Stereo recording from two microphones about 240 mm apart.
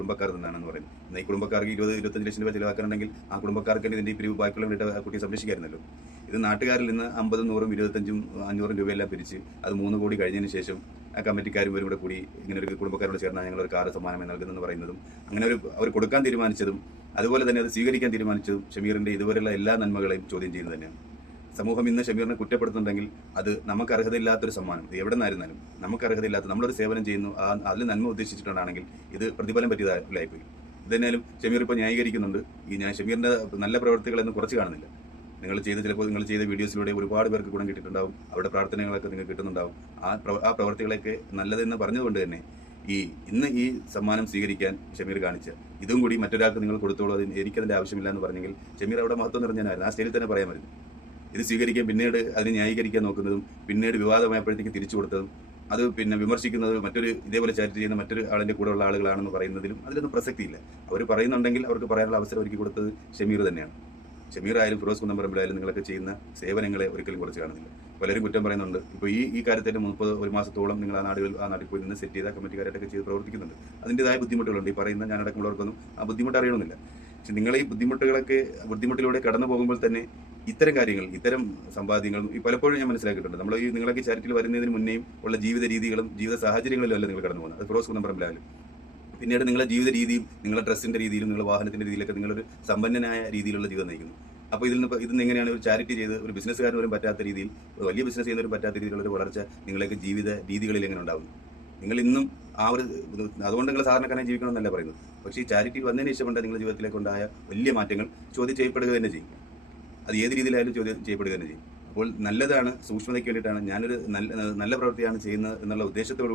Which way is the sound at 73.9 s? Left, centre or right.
Left.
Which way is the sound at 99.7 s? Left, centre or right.
Left.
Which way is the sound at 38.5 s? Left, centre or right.
Left.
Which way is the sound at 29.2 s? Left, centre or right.
Left.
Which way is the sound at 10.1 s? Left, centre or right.
Left.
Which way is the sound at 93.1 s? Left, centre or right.
Left.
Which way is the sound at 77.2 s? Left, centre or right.
Left.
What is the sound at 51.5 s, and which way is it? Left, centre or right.
Speech, left.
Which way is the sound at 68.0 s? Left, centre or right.
Left.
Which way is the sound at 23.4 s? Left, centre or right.
Left.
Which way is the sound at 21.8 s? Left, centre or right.
Left.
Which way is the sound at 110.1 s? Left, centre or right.
Left.